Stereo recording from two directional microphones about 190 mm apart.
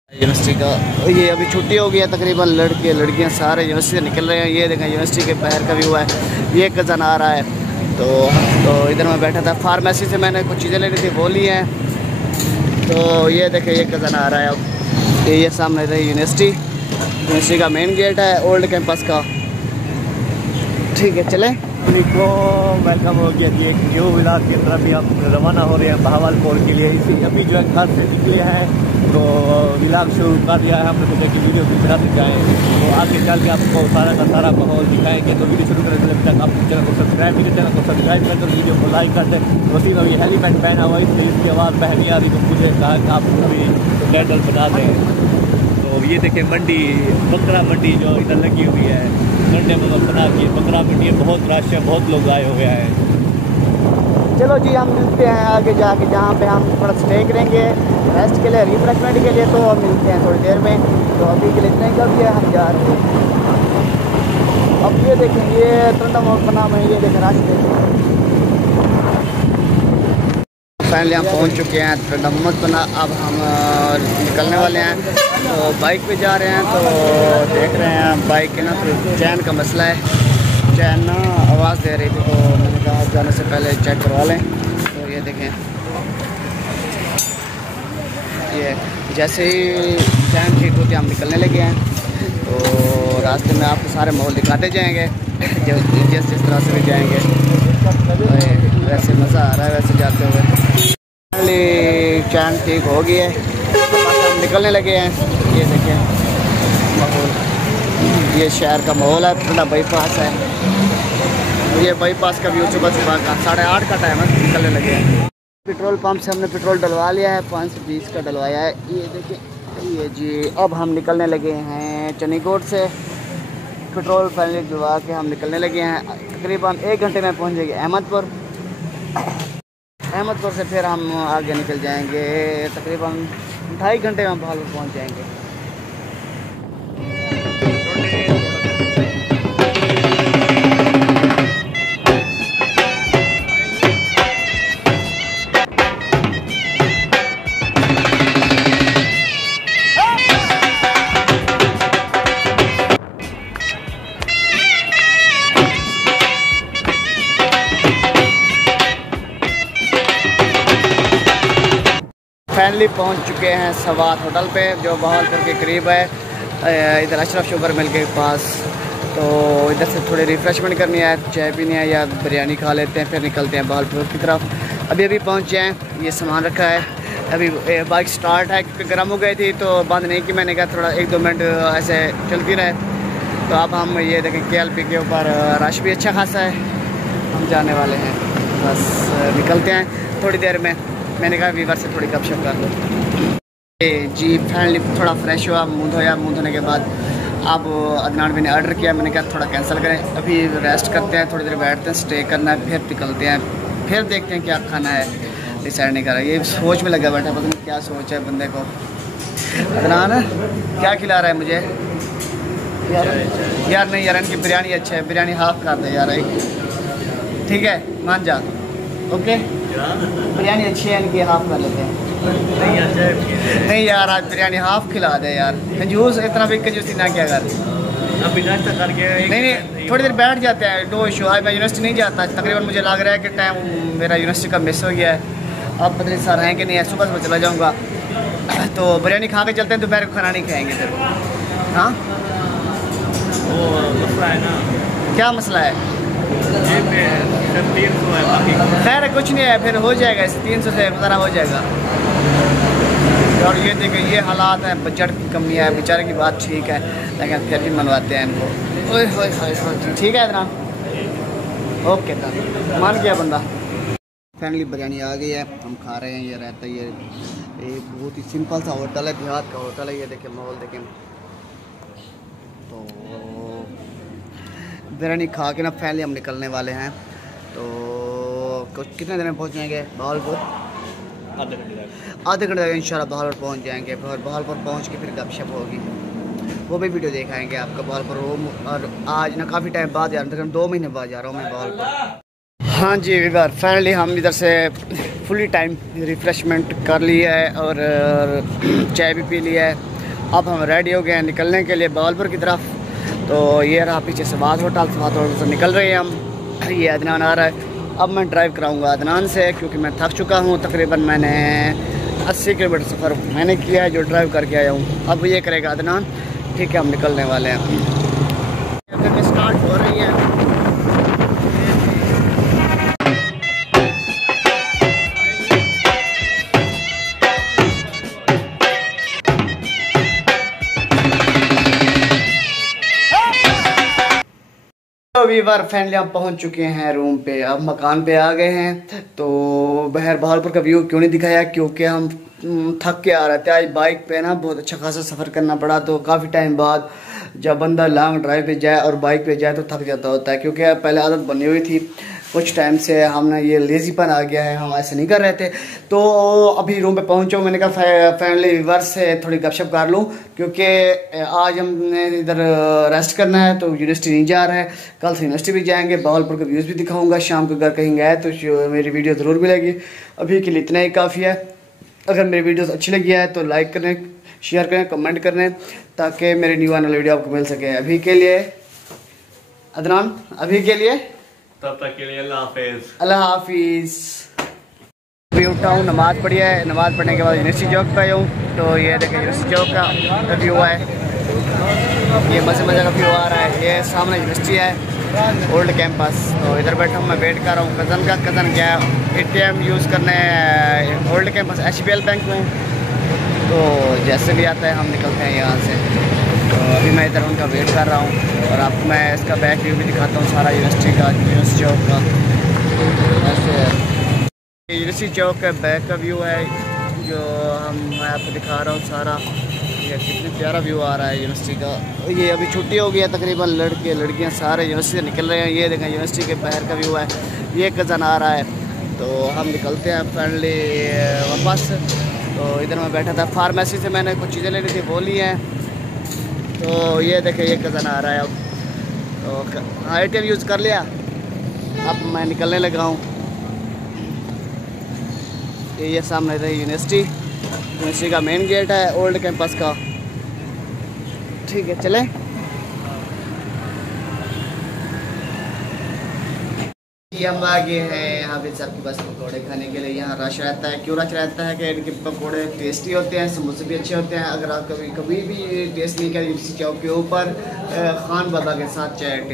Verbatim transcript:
University का ये अभी छुट्टी हो गई है, तकरीबन लड़के लड़कियां सारे यूनिवर्सिटी से निकल रहे हैं। ये देखें यूनिवर्सिटी के बाहर का व्यू है, ये कज़न आ रहा है। तो तो इधर मैं बैठा था, फार्मेसी से मैंने कुछ चीज़ें लेनी थी वो ली हैं। तो ये देखें ये कज़न आ रहा है। अब ये सामने रही यूनिवर्सिटी, यूनिवर्सिटी का मेन गेट है ओल्ड कैंपस का। ठीक है चलें। को वेलकम हो गया जी, एक न्यू व्लॉग की तरफ भी हम रवाना हो रहे हैं बहावलपुर के लिए। इसी अभी जो है घर से निकले हैं तो व्लॉग शुरू कर दिया है हमने, सोचा कि वीडियो भी बनाते जाएँ। तो आगे चल के आपको सारा का सारा माहौल दिखाएंगे। तो वीडियो शुरू करने से तक आप चैनल को सब्सक्राइब नहीं चैनल को सब्सक्राइब कर दो, वीडियो को लाइक कर दें। वसीम अभी हेलमेट पहना हुआ इसलिए इसकी आवाज़ पहनी आ रही, तो मुझे कहा कि आप अभी कैंडल बना दें। तो ये देखें मंडी, बकरा मंडी जो इधर लगी हुई है, मंडे में बना की बकरा मंडी है, बहुत रश है, बहुत लोग आए हुए हैं। चलो जी हम मिलते हैं आगे जाके, जहाँ पे हम थोड़ा स्टे करेंगे रेस्ट के लिए, रिफ्रेशमेंट के लिए। तो हम मिलते हैं थोड़ी देर में। तो अभी के लिए इतना ही कर दिया, हम जा रहे हैं। अब ये देखें ये टंडा मोड़ बना में, ये देखें रास्ते। फाइनली हम पहुंच चुके हैं टंडा बना, अब हम निकलने वाले हैं। तो बाइक पे जा रहे हैं। तो देख रहे हैं बाइक के ना तो चैन का मसला है, चैन ना आवाज़ दे रही थी, तो मैंने कहा जाने से पहले चेक करवा लें। तो ये देखें ये जैसे ही चैन ठीक होती है हम निकलने लगे हैं। तो रास्ते में आपको सारे माहौल दिखाते जाएंगे, जिस जिस तरह से भी जाएंगे। वैसे मज़ा आ रहा है वैसे जाते हुए। चैन ठीक हो गई है, हम निकलने लगे हैं। ये देखें माहौल, ये शहर का माहौल है, थोड़ा बाईपास है। ये बाईपास का व्यू सुबह सुबह का साढ़े आठ का टाइम है, निकलने लगे हैं। पेट्रोल पंप से हमने पेट्रोल डलवा लिया है, पाँच सौ बीस का डलवाया है। ये देखें ये जी अब हम निकलने लगे हैं चनीकोट से। पेट्रोल फाइनली डलवा के हम निकलने लगे हैं। तकरीबन एक घंटे में पहुँचेंगे अहमदपुर। अहमदपुर से फिर हम आगे निकल जाएंगे, तकरीबन ढाई घंटे में बहावलपुर पहुँच जाएंगे। फाइनली पहुंच चुके हैं सवात होटल पे, जो बहावलपुर के करीब है, इधर अशरफ शुगर मिल के पास। तो इधर से थोड़ी रिफ़्रेशमेंट करनी है, चाय पीनी है या बिरयानी खा लेते हैं, फिर निकलते हैं बहावलपुर की तरफ। अभी अभी पहुंचे हैं, ये सामान रखा है। अभी बाइक स्टार्ट है क्योंकि गर्म हो गई थी तो बंद नहीं की, मैंने कहा थोड़ा एक दो मिनट ऐसे चलती रहे। तो अब हम ये देखें के एल पी के ऊपर रश भी अच्छा खासा है, हम जाने वाले हैं, बस निकलते हैं थोड़ी देर में। मैंने कहा वीवर से थोड़ी गपशप कर लो जी। फाइनली थोड़ा फ्रेश हुआ, मुँह धोया, मुँह धोने के बाद अब अदनान भी ने ऑर्डर किया, मैंने कहा थोड़ा कैंसिल करें, अभी रेस्ट करते हैं, थोड़ी देर बैठते हैं, स्टे करना है, फिर निकलते हैं, फिर देखते हैं क्या खाना है, डिसाइड नहीं कर रहा। ये सोच में लगा बैठा, पता नहीं क्या सोच है बंदे को। अदनान क्या खिला रहा है मुझे यार? यार नहीं यार, इनकी बिरयानी अच्छा है, बिरयानी हाफ कर दे यार, ठीक है मान जा, ओके बिरयानी अच्छी है इनकी, हाफ कर लेते हैं। नहीं यार आज बिरयानी हाफ खिला दे यार, कंजूस इतना भी कंजूसी ना क्या कर। अभी नाश्ता करके नहीं नहीं थोड़ी देर बैठ जाते हैं, नो इशू। आज मैं यूनिवर्सिटी नहीं जाता, तकरीबन मुझे लग रहा है कि टाइम मेरा यूनिवर्सिटी का मिस हो गया है। अब पता नहीं सर हैं कि नहीं, सुबह सुबह चला जाऊँगा। तो बिरयानी खा के चलते हैं, दोपहर को खाना नहीं खाएँगे फिर। हाँ वो मसला है ना। क्या मसला है? तीन सौ है, बाकी खैर कुछ नहीं है, फिर हो जाएगा, इस तीन सौ से गुजारा हो जाएगा। और ये देखिए ये हालात हैं, बजट की कमियाँ है, बेचारे की बात ठीक है लेकिन फिर भी मनवाते हैं इनको। ओए होए होए, ठीक है इतना ओके था, मान गया बंदा। फाइनली बिरयानी आ गई है, हम खा रहे हैं। ये रहता है ये एक बहुत ही सिंपल सा होटल है, देहात का होटल है। ये देखें माहौल देखें। तो बिरयानी खा के ना फाइनली हम निकलने वाले हैं। तो कुछ कितने दिन में पहुँच जाएंगे बहावलपुर? आधे घंटे आधे घंटे तक इंशाल्लाह बहावलपुर पहुँच जाएंगे। फिर बहावलपुर पहुँच के फिर गपशप होगी, वो भी वीडियो दिखाएंगे आपका बहावलपुर रोम। और आज ना काफ़ी टाइम बाद जा रहा हूँ, तकरीबन दो महीने बाद जा रहा हूँ मैं बहावलपुर। हाँ जी एक बार फाइनली हम इधर से फुली टाइम रिफ़्रेशमेंट कर लिया है और चाय भी पी लिया है। अब हम रेडी हो गए हैं निकलने के लिए बहावलपुर की तरफ। तो ये रहा पीछे सवाद होटल, सवाद होटल से निकल रहे हैं हम। ये अदनान आ रहा है, अब मैं ड्राइव कराऊंगा अदनान से क्योंकि मैं थक चुका हूँ। तकरीबन मैंने अस्सी किलोमीटर सफ़र मैंने किया है जो ड्राइव करके आया हूँ। अब ये करेगा अदनान। ठीक है हम निकलने वाले हैं। अगर स्टार्ट हो रही है अभी बार फाइनली हम पहुंच चुके हैं रूम पे, अब मकान पे आ गए हैं। तो बहर बहावलपुर का व्यू क्यों नहीं दिखाया, क्योंकि हम थक के आ रहे थे। आज बाइक पे ना बहुत अच्छा खासा सफ़र करना पड़ा। तो काफ़ी टाइम बाद जब बंदा लॉन्ग ड्राइव पे जाए और बाइक पे जाए तो थक जाता होता है, क्योंकि पहले आदत बनी हुई थी। कुछ टाइम से हमने ये लेजीपन आ गया है, हम ऐसे नहीं कर रहे थे। तो अभी रूम पे पहुंचो, मैंने कहा फैमिली व्यूअर्स से थोड़ी गपशप कर लूं क्योंकि आज हमने इधर रेस्ट करना है। तो यूनिवर्सिटी नहीं जा रहा है, कल से यूनिवर्सिटी भी जाएंगे। बहावलपुर के व्यूज़ भी दिखाऊंगा, शाम को घर कहीं गए तो मेरी वीडियो ज़रूर मिलेगी। अभी के लिए इतना ही काफ़ी है। अगर मेरी वीडियोस अच्छी लगी है तो लाइक करें, शेयर करें, कमेंट करें ताकि मेरी न्यू आने वाली वीडियो आपको मिल सके। अभी के लिए अदनान, अभी के लिए तब तक के लिए अल्लाह हाफिज़। अल्लाह हाफिज़। अभी उठा हूँ, नमाज़ पढ़ी है, नमाज़ पढ़ने के बाद यूनिवर्सिटी चौक पे आया हूँ। तो ये देखें यूनिवर्सिटी चौक का व्यू है, ये मज़े मज़े का व्यू आ रहा है। ये सामने यूनिवर्सिटी है, ओल्ड कैंपस। तो इधर बैठा हूँ, मैं वेट कर रहा हूँ कज़न का। कज़न गया ए टी एम यूज़ करने old campus H B L bank में। तो जैसे भी आता है हम निकलते हैं यहाँ से। तो अभी मैं इधर उनका वेट कर रहा हूँ और आपको मैं इसका बैक व्यू भी दिखाता हूँ सारा यूनिवर्सिटी का, यूनिवर्सिटी चौक का। ऐसे यूनिवर्सिटी चौक का बैक का व्यू है जो हम मैं आपको दिखा रहा हूँ सारा। ये कितनी प्यारा व्यू आ रहा है यूनिवर्सिटी का। ये अभी छुट्टी हो गई है, तकरीबन लड़के लड़कियाँ सारे यूनिवर्सिटी से निकल रहे हैं। ये देखें यूनिवर्सिटी के बाहर का व्यू है, ये कज़न आ रहा है। तो हम निकलते हैं फाइनली वापस। तो इधर मैं बैठा था, फार्मेसी से मैंने कुछ चीज़ें लेनी थी वो ली हैं। तो ये देखें ये कज़न आ रहा है। अब तो हाँ ए टी एम यूज़ कर लिया, अब मैं निकलने लगा हूँ। ये ये सामने रही यूनिवर्सिटी, यूनिवर्सिटी का मेन गेट है ओल्ड कैंपस का। ठीक है चलें। ये हम आ गए हैं हाफिज़ साहब के पास पकौड़े खाने के लिए। यहाँ रश रहता है, क्यों रश रहता है कि इनके पकौड़े टेस्टी होते हैं, समोसे भी अच्छे होते हैं। अगर आप कभी कभी भी टेस्ट नहीं किया यूनिवर्सिटी चौक के ऊपर खान बाबा के साथ चाय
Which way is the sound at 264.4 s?
10° right (ahead or behind).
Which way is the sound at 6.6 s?
Centre (ahead or behind).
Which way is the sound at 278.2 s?
5° right (ahead or behind).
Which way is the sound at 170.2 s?
5° right (ahead or behind).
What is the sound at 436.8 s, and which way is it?
Speech, 15° right (ahead or behind).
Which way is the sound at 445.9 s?
5° right (ahead or behind).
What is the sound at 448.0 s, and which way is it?
Speech, centre (ahead or behind).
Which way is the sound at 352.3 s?
10° right (ahead or behind).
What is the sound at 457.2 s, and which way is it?
Speech, centre (ahead or behind).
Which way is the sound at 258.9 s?
Centre (ahead or behind).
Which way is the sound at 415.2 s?
5° right (ahead or behind).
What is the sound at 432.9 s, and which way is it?
Speech, 5° right (ahead or behind).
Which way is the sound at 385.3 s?
10° right (ahead or behind).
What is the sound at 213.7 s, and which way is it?
Speech, centre (ahead or behind).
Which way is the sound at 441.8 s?
10° right (ahead or behind).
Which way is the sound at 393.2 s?
5° left (ahead or behind).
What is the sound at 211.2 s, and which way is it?
Speech, centre (ahead or behind).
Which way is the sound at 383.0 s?
5° left (ahead or behind).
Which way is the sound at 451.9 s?
15° left (ahead or behind).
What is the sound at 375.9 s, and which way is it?
A man's voice, 5° right (ahead or behind).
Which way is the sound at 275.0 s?
5° right (ahead or behind).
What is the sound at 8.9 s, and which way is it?
Speech, 5° right (ahead or behind).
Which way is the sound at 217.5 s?
Centre (ahead or behind).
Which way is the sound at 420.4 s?
5° right (ahead or behind).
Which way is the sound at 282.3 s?
Centre (ahead or behind).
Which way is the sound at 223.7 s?
Centre (ahead or behind).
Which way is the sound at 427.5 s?
5° right (ahead or behind).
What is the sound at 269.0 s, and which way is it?
A man's voice, centre (ahead or behind).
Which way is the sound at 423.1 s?
15° right (ahead or behind).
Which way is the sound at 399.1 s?
5° right (ahead or behind).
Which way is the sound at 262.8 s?
10° left (ahead or behind).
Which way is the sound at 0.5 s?
10° right (ahead or behind).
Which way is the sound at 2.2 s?
15° right (ahead or behind).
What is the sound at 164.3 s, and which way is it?
Speech, 5° right (ahead or behind).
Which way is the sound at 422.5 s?
5° right (ahead or behind).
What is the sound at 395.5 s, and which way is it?
A man's voice, 5° right (ahead or behind).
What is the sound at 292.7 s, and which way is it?
Speech, centre (ahead or behind).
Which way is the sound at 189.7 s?
5° right (ahead or behind).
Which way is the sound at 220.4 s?
Centre (ahead or behind).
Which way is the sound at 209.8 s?
5° right (ahead or behind).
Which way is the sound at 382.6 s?
10° right (ahead or behind).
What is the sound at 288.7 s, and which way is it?
Speech, centre (ahead or behind).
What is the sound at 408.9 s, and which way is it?
Speech, centre (ahead or behind).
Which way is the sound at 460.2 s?
5° left (ahead or behind).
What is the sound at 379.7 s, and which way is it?
A man's voice, 5° right (ahead or behind).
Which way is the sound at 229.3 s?
Centre (ahead or behind).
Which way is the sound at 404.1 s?
5° right (ahead or behind).